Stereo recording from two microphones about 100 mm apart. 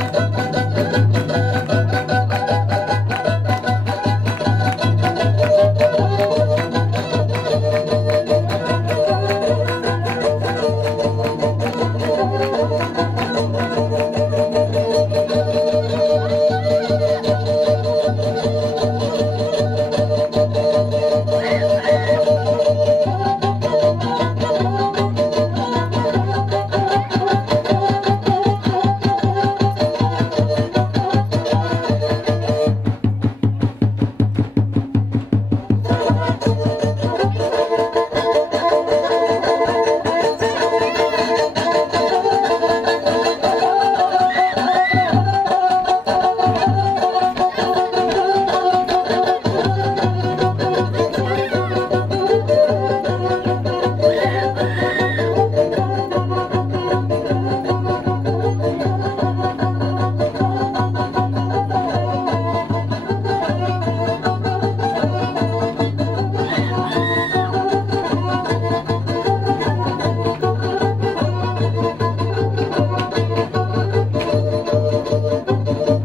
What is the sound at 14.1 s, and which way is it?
Music, 20° left (ahead or behind).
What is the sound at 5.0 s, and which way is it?
Music, 5° left (ahead or behind).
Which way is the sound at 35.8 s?
30° left (ahead or behind).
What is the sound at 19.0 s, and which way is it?
Music, 10° right (ahead or behind).